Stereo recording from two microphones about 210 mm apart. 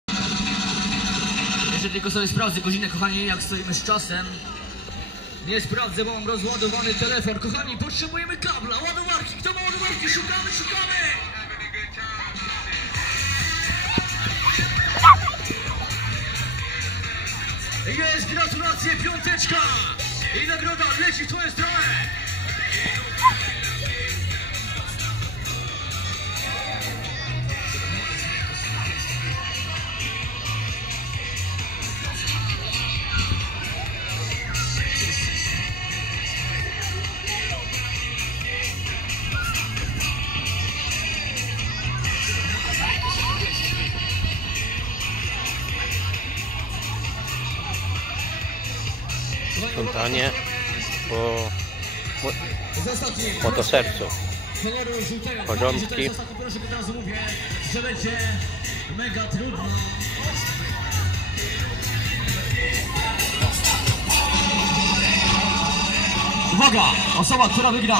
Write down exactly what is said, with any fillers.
Jeszcze tylko sobie sprawdzę godzinę, kochani, jak stoimy z czasem. Nie sprawdzę, bo mam rozładowany telefon. Kochani, potrzebujemy kabla, ładowarki. Kto ma ładowarki? Szukamy, szukamy! Jest, gratulacje, piąteczka! I nagroda leci w twoją stronę! Spontanie po motosercu. Porządki. Że będzie mega trudno. Uwaga! Osoba, która wygra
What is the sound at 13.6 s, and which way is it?
Music, 60° left (ahead or behind).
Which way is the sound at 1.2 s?
5° left (ahead or behind).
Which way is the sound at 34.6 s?
50° left (ahead or behind).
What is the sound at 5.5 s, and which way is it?
Speech, 60° left (ahead or behind).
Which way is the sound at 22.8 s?
60° left (ahead or behind).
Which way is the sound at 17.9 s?
60° left (ahead or behind).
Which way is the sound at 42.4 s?
45° left (ahead or behind).